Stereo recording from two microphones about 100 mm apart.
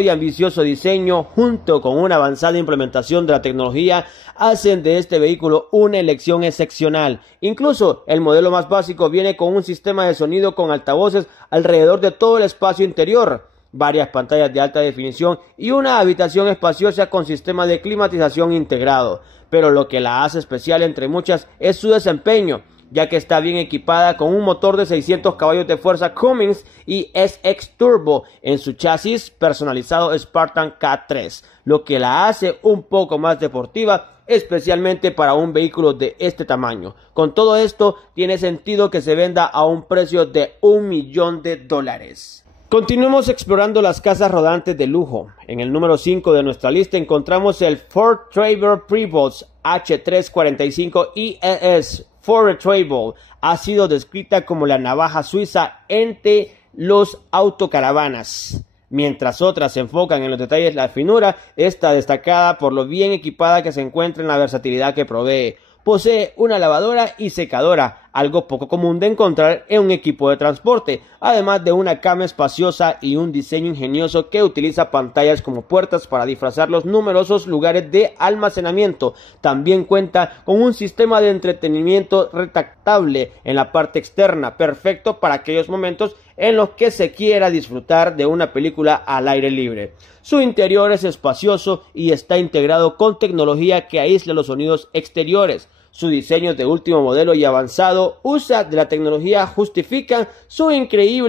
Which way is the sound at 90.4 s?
30° left (ahead or behind).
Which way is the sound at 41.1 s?
15° left (ahead or behind).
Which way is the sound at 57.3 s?
30° left (ahead or behind).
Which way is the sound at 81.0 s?
15° left (ahead or behind).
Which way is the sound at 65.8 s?
35° left (ahead or behind).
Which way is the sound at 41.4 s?
25° left (ahead or behind).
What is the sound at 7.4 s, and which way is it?
A man's voice, 30° left (ahead or behind).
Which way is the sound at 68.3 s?
10° left (ahead or behind).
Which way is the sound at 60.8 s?
25° left (ahead or behind).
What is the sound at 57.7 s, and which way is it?
A man's voice, 50° left (ahead or behind).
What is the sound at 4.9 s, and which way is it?
A man's voice, 40° left (ahead or behind).